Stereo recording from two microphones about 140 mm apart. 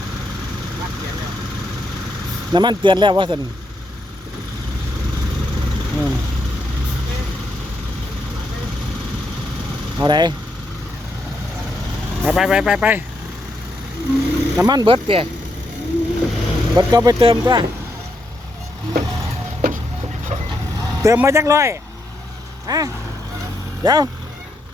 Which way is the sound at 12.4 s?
5° right (ahead or behind).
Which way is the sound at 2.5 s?
35° right (ahead or behind).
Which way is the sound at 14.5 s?
25° right (ahead or behind).